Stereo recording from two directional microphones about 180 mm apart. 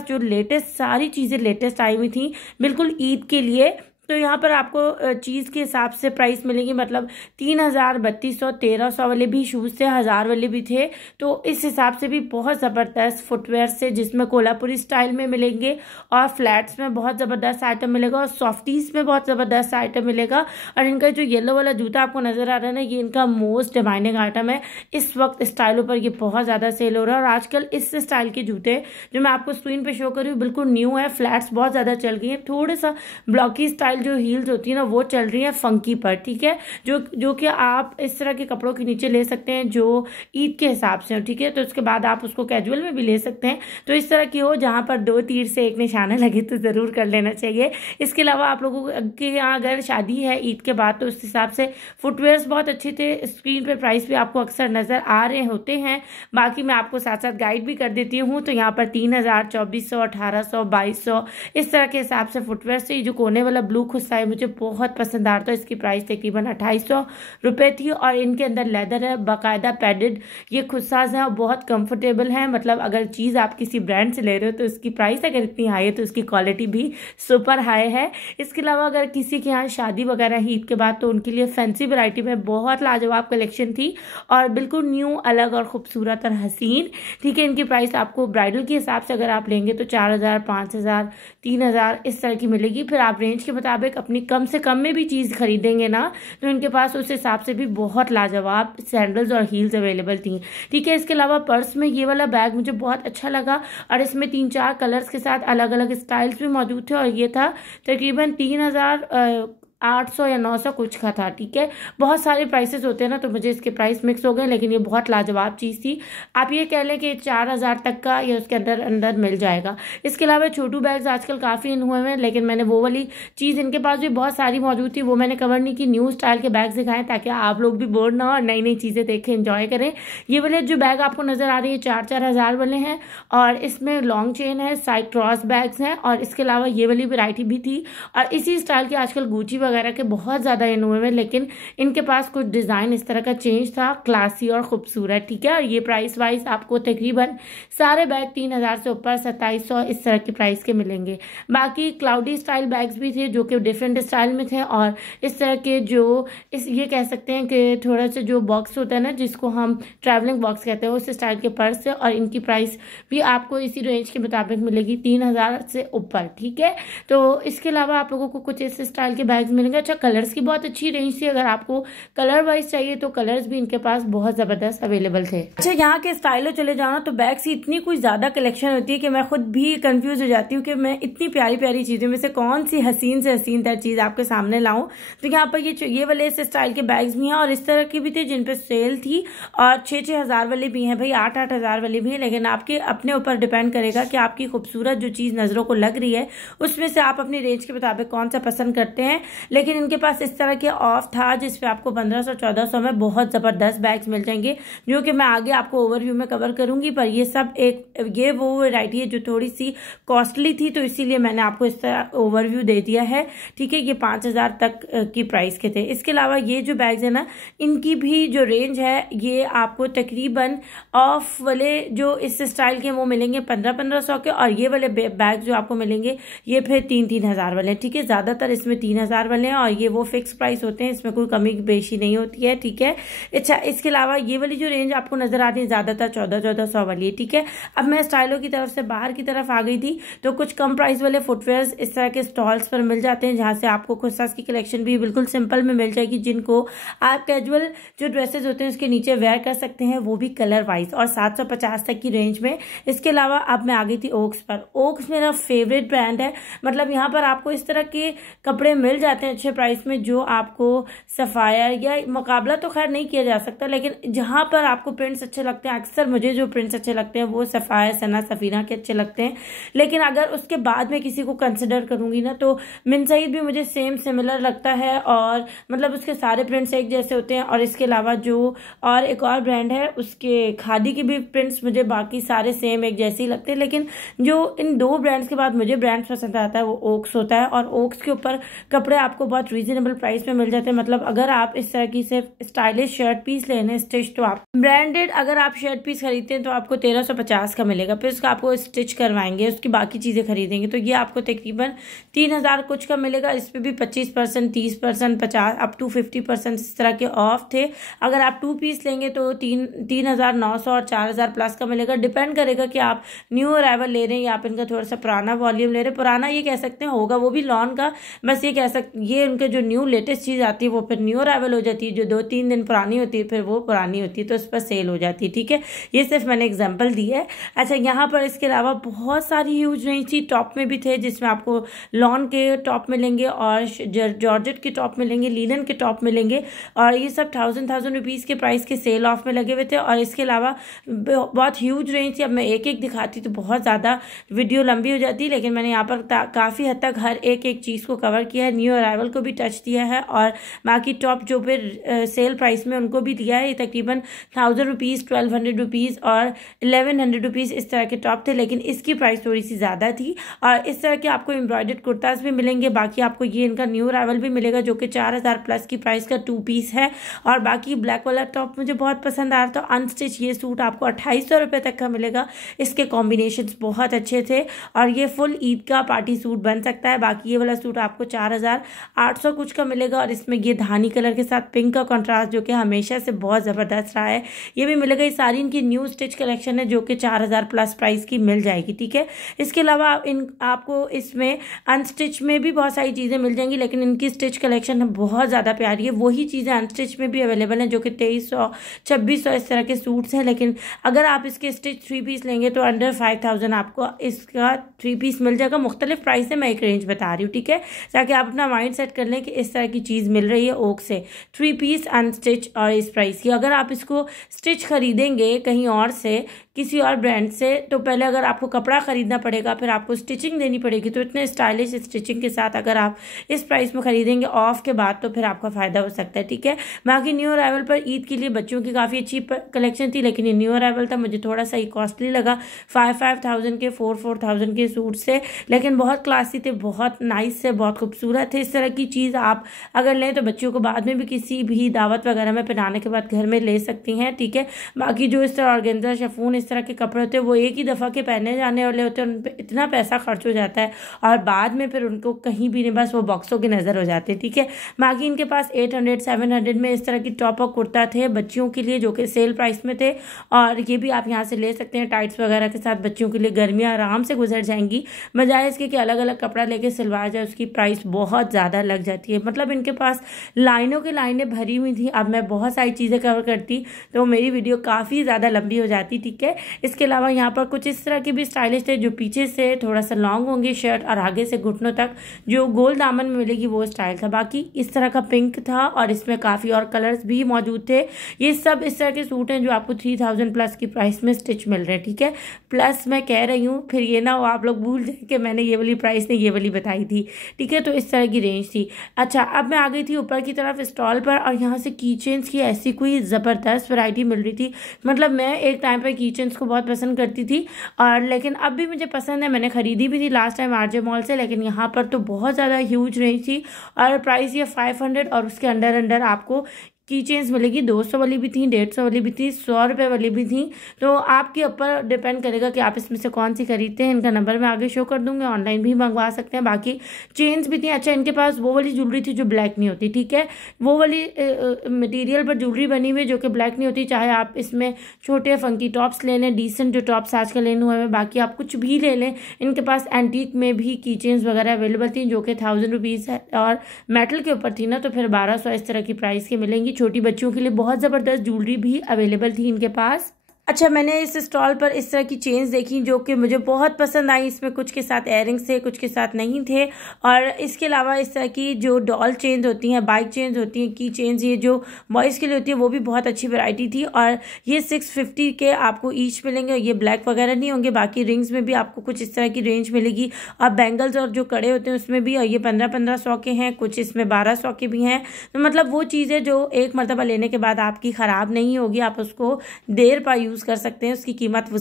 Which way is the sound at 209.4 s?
15° left (ahead or behind).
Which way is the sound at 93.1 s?
10° left (ahead or behind).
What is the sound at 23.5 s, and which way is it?
A woman's voice, 10° left (ahead or behind).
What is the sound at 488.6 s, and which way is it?
A woman's voice, 15° left (ahead or behind).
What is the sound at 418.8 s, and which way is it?
Speech, 15° left (ahead or behind).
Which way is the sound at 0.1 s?
15° left (ahead or behind).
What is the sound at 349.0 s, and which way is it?
A woman's voice, 15° left (ahead or behind).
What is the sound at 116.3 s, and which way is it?
A woman's voice, 15° left (ahead or behind).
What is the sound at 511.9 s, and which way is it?
A woman's voice, 15° left (ahead or behind).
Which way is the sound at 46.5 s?
15° left (ahead or behind).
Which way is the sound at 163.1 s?
10° left (ahead or behind).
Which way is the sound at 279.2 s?
10° left (ahead or behind).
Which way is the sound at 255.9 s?
15° left (ahead or behind).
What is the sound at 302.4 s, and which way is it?
Speech, 15° left (ahead or behind).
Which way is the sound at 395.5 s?
15° left (ahead or behind).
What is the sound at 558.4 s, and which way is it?
A woman's voice, 15° left (ahead or behind).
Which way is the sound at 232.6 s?
20° left (ahead or behind).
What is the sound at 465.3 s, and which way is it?
A woman's voice, 15° left (ahead or behind).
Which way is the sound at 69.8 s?
10° left (ahead or behind).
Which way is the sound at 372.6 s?
15° left (ahead or behind).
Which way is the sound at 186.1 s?
15° left (ahead or behind).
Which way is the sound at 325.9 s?
15° left (ahead or behind).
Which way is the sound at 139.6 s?
10° left (ahead or behind).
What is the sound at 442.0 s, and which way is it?
A woman's voice, 15° left (ahead or behind).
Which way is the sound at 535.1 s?
15° left (ahead or behind).